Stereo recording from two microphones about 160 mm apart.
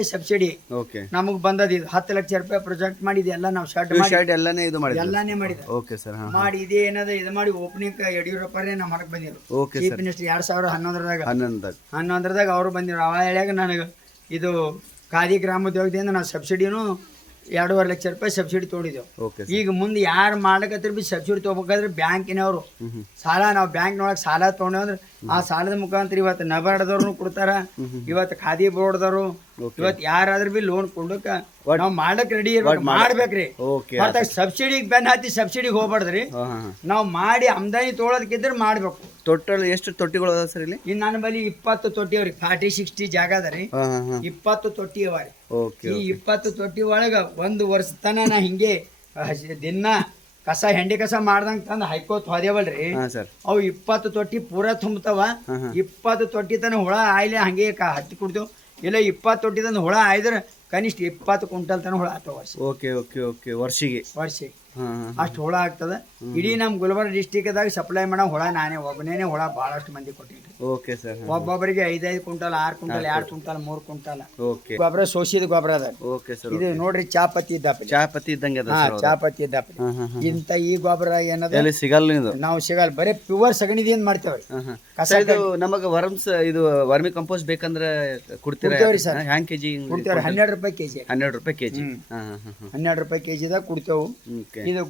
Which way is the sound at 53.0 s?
15° left (ahead or behind).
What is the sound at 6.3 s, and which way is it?
Speech, 65° right (ahead or behind).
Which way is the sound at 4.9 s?
70° right (ahead or behind).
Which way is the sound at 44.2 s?
50° right (ahead or behind).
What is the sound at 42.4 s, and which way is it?
Speech, 85° right.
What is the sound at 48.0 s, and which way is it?
Speech, 45° right (ahead or behind).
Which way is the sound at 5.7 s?
20° left (ahead or behind).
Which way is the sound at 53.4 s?
5° right (ahead or behind).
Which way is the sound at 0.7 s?
10° left (ahead or behind).